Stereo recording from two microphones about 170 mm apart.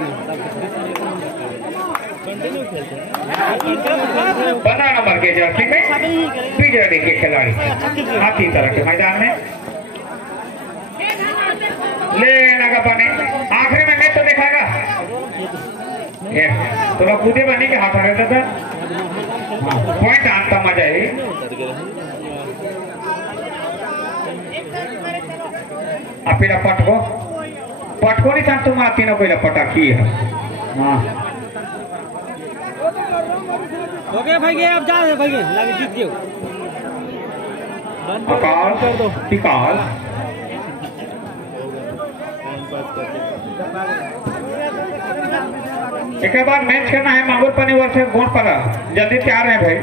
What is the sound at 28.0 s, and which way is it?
A man's voice, 90° right.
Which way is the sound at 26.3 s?
75° right (ahead or behind).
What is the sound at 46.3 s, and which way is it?
A man's voice, 90° right.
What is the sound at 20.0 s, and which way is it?
A man's voice, 65° right (ahead or behind).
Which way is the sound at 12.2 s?
60° right (ahead or behind).